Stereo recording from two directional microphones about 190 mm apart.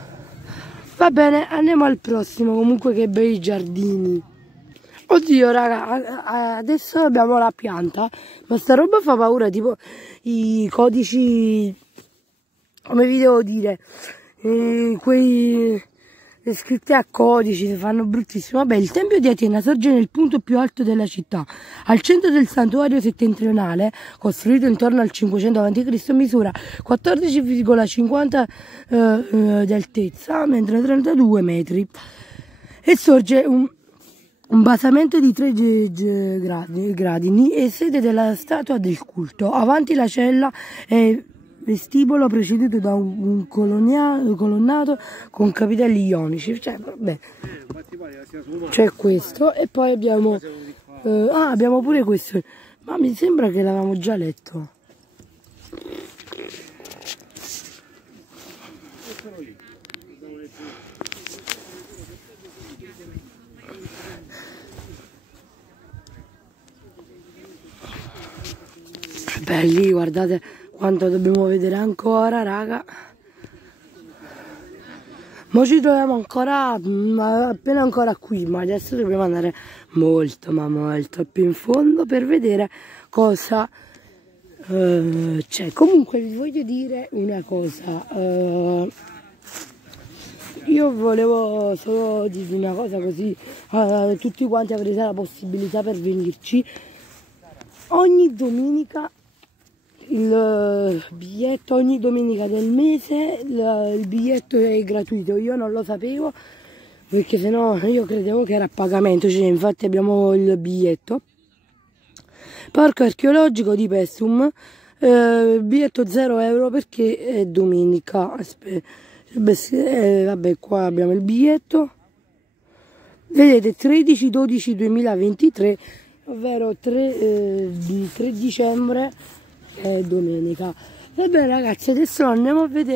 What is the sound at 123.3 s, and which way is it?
Speech, 10° left (ahead or behind).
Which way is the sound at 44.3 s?
20° left (ahead or behind).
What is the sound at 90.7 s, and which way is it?
Speech, 25° left (ahead or behind).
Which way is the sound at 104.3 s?
60° left (ahead or behind).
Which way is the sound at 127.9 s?
35° left (ahead or behind).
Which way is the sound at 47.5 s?
55° right (ahead or behind).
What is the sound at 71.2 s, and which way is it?
Speech, 20° right (ahead or behind).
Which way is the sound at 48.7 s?
15° left (ahead or behind).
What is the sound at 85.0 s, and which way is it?
Speech, 10° right (ahead or behind).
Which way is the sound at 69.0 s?
Centre (ahead or behind).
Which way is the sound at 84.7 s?
5° left (ahead or behind).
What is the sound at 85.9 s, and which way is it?
Speech, 30° left (ahead or behind).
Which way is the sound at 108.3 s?
40° left (ahead or behind).